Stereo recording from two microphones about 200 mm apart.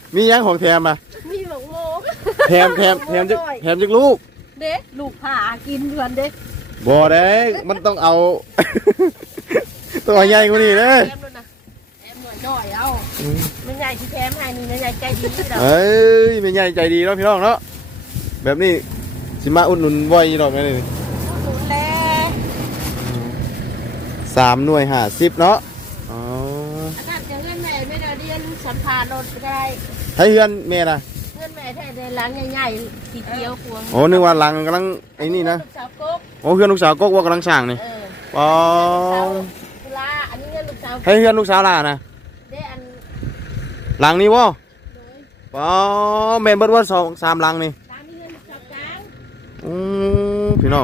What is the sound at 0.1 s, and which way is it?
Speech, 20° right (ahead or behind).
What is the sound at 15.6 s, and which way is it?
Speech, 20° right (ahead or behind).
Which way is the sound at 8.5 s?
10° right (ahead or behind).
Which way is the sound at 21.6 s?
15° right (ahead or behind).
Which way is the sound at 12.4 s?
50° left (ahead or behind).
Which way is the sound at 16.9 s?
5° right (ahead or behind).